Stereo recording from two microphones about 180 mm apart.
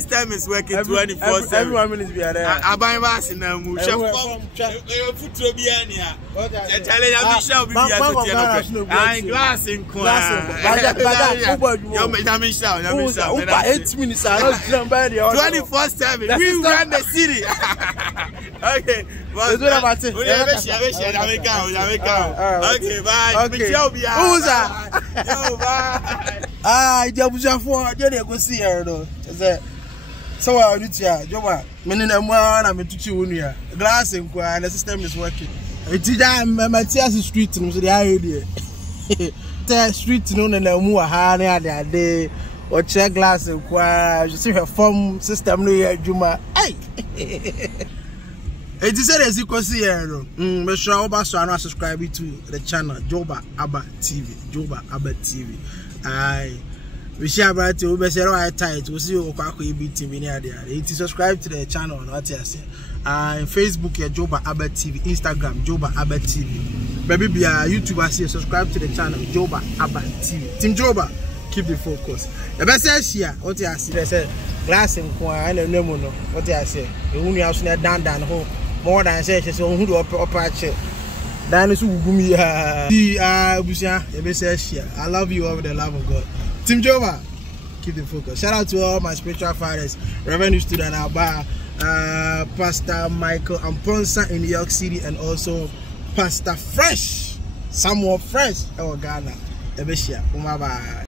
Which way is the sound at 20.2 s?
25° right (ahead or behind).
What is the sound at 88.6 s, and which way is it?
Mantra, 5° left (ahead or behind).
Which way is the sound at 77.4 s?
40° left (ahead or behind).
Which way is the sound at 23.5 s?
10° right (ahead or behind).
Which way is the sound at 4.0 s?
30° left (ahead or behind).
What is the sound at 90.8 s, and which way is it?
Speech, 40° left (ahead or behind).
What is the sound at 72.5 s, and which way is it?
Speech, 5° right (ahead or behind).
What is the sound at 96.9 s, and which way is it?
Mantra, 5° left (ahead or behind).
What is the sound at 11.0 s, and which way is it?
Speech, 20° right (ahead or behind).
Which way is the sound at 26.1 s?
Centre (ahead or behind).